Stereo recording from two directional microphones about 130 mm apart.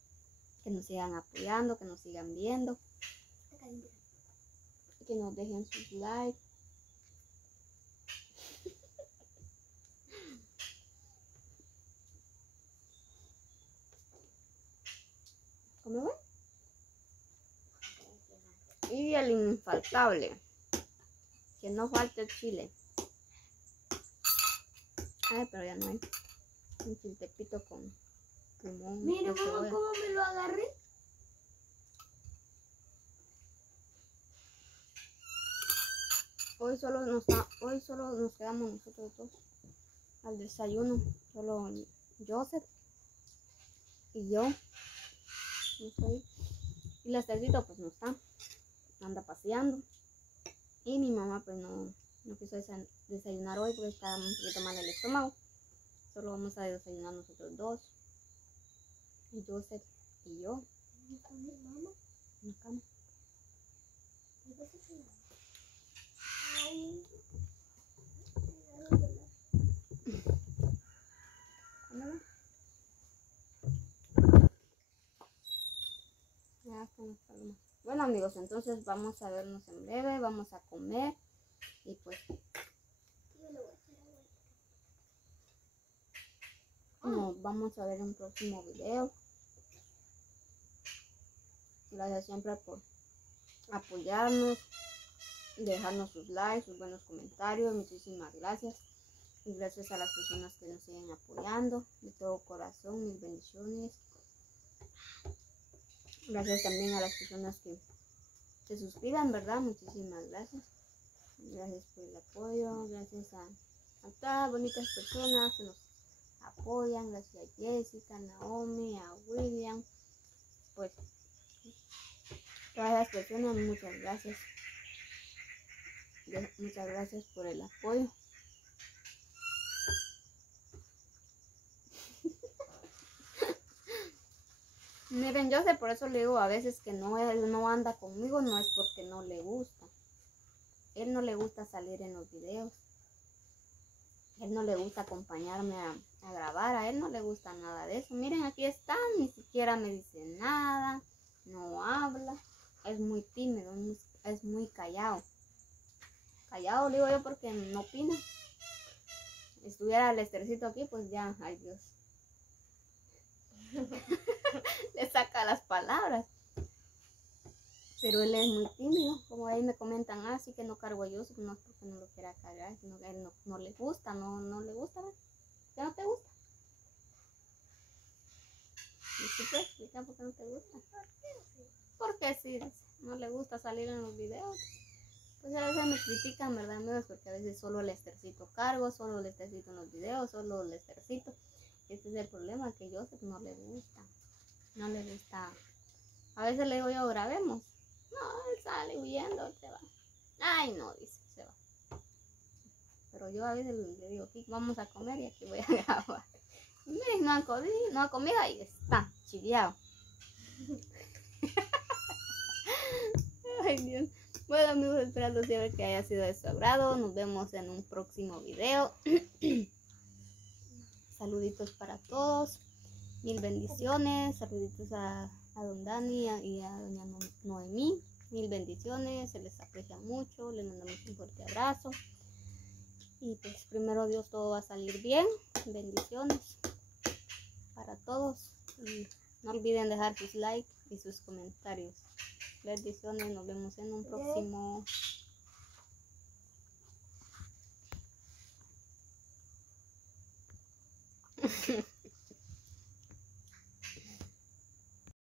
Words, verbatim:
que nos sigan apoyando, que nos sigan viendo, que nos dejen sus likes. ¿Cómo ven? Y el infaltable, que no falte el chile. Ay, pero ya no hay. Un chiltepito con limón. Mira, mamá, cómo me lo agarré. Hoy solo nos hoy solo nos quedamos nosotros dos al desayuno. Solo Joseph y yo. No sé. Y la Estelcito pues no está. Anda paseando. Y mi mamá pues no, no quiso desayunar hoy porque está un poquito mal el estómago. Solo vamos a desayunar nosotros dos. Y Joseph y yo. ¿Dónde está mi mamá? En la cama. Ay. Ya están las palomas. Bueno amigos, entonces vamos a vernos en breve, vamos a comer y pues nos vamos a ver en un próximo video. Gracias siempre por apoyarnos, dejarnos sus likes, sus buenos comentarios, muchísimas gracias. Y gracias a las personas que nos siguen apoyando, de todo corazón, mis bendiciones. Gracias también a las personas que se suscriban, ¿verdad? Muchísimas gracias. Gracias por el apoyo, gracias a, a todas bonitas personas que nos apoyan. Gracias a Jessica, a Naomi, a William. Pues, todas las personas, muchas gracias. Muchas gracias por el apoyo. Miren, yo sé, por eso le digo a veces que no, él no anda conmigo, no es porque no le gusta. Él no le gusta salir en los videos. Él no le gusta acompañarme a, a grabar, a él no le gusta nada de eso. Miren, aquí está, ni siquiera me dice nada, no habla. Es muy tímido, es muy callado. Callado, digo yo, porque no opina. Si estuviera el Estercito aquí, pues ya, ay Dios. Le saca las palabras, pero él es muy tímido. Como ahí me comentan, así ah, que no cargo yo, no es porque no lo quiera cargar, sino que a él no, no le gusta, no, no le gusta, ¿verdad? ¿Qué no te gusta? ¿Y tú qué? Explica por qué no te gusta. Porque si no le gusta salir en los videos, pues a veces me critican, ¿verdad, amigos? Porque a veces solo el Estercito cargo, solo el Estercito en los videos, solo el Estercito. Este es el problema, que Joseph no le gusta. No le gusta. A veces le digo yo, grabemos. No, él sale huyendo, él se va. Ay, no, dice, se va. Pero yo a veces le digo, aquí vamos a comer y aquí voy a grabar. Y miren, no ha comido, no ha comido, ahí está, chiviado. Ay, Dios. Bueno, amigos, esperando siempre que haya sido de su agrado. Nos vemos en un próximo video. Saluditos para todos, mil bendiciones, saluditos a, a don Dani y a doña Noemí, mil bendiciones, se les aprecia mucho, les mandamos un fuerte abrazo y pues primero Dios todo va a salir bien, bendiciones para todos y no olviden dejar sus likes y sus comentarios, bendiciones, nos vemos en un próximo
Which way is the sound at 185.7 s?
25° left (ahead or behind).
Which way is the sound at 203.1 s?
20° left (ahead or behind).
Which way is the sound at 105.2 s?
Centre (ahead or behind).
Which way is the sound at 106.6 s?
15° left (ahead or behind).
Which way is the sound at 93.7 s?
25° left (ahead or behind).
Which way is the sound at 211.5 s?
25° left (ahead or behind).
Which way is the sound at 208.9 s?
20° left (ahead or behind).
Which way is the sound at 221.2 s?
15° left (ahead or behind).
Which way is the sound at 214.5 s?
20° left (ahead or behind).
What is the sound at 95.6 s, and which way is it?
Speech, 25° left (ahead or behind).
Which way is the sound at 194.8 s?
25° left (ahead or behind).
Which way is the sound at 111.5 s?
20° left (ahead or behind).